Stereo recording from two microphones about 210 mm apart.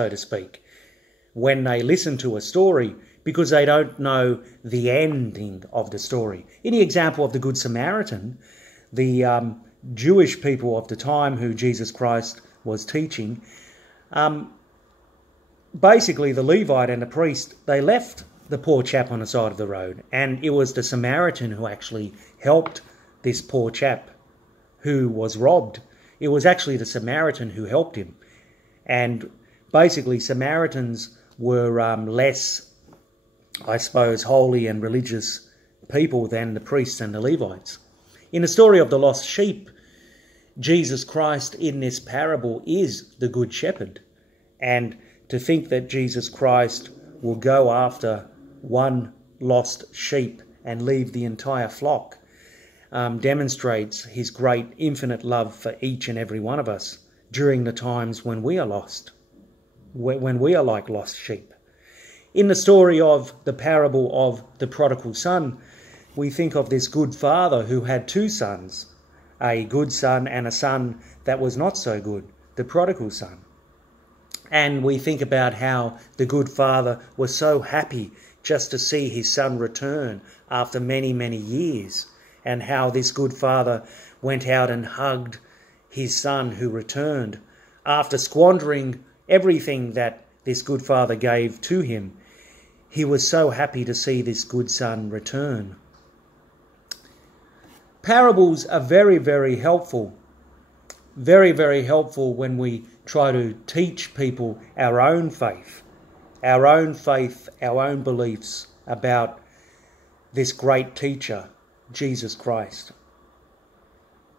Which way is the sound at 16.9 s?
5° right (ahead or behind).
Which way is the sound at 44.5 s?
Centre (ahead or behind).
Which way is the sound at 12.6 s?
15° right (ahead or behind).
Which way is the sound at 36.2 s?
15° right (ahead or behind).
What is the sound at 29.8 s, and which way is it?
Speech, 5° right (ahead or behind).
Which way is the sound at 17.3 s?
15° left (ahead or behind).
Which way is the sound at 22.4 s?
15° left (ahead or behind).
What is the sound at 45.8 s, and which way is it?
Speech, 5° right (ahead or behind).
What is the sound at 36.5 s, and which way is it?
Speech, centre (ahead or behind).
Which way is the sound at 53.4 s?
Centre (ahead or behind).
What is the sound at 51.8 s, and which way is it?
Speech, 15° left (ahead or behind).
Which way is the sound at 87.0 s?
10° left (ahead or behind).